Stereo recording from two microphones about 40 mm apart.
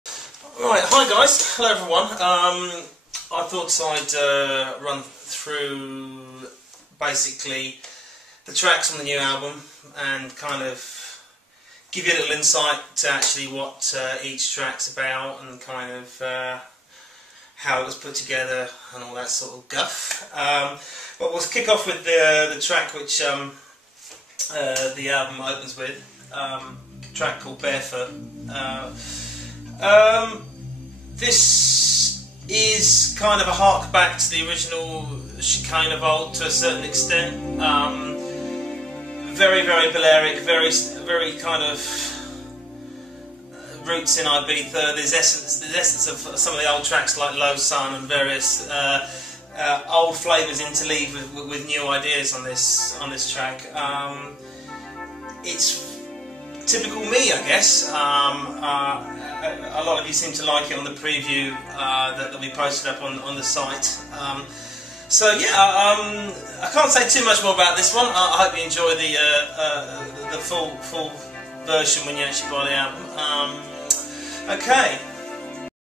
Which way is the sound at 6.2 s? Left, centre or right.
Centre.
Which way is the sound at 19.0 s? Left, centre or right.
Centre.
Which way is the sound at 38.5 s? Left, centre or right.
Centre.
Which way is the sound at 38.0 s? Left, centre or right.
Centre.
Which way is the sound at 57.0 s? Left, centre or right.
Centre.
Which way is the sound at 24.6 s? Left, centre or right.
Centre.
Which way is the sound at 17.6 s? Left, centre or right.
Centre.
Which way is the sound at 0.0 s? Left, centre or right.
Centre.